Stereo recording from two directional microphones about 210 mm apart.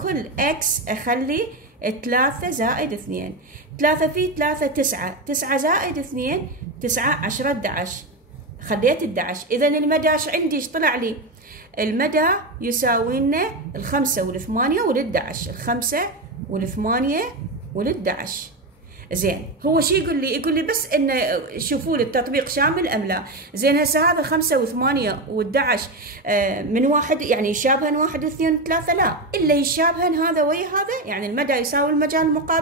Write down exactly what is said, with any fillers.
كل اكس اخلي ثلاثة زائد اثنين، ثلاثة في ثلاثة تسعة، تسعة زائد اثنين تسعة، عشرة احد عشر، خليت احد عشر. اذا المدى ايش عندي؟ ايش طلع لي؟ المدى يساوي لنا الخمسة والثمانية والاحد عشر، الخمسة والثمانية والاحد عشر. زين هو شو يقول لي؟ يقول لي بس انه شوفوا لي التطبيق شامل ام لا. زين هسه هذا خمسة وثمانية واحد عشر من واحد يعني يشابهن واحد واثنين وثلاثة؟ لا، الا يشابهن هذا ويا هذا، يعني المدى يساوي المجال المقابل.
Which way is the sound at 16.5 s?
40° right (ahead or behind).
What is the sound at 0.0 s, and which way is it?
A woman's voice, 40° right (ahead or behind).